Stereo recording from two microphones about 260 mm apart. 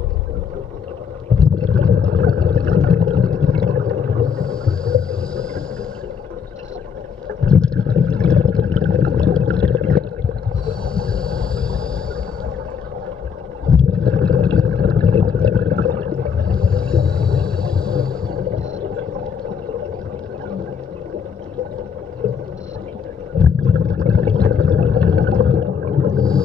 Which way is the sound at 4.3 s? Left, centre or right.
Centre.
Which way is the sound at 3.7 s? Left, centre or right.
Right.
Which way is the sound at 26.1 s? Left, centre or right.
Centre.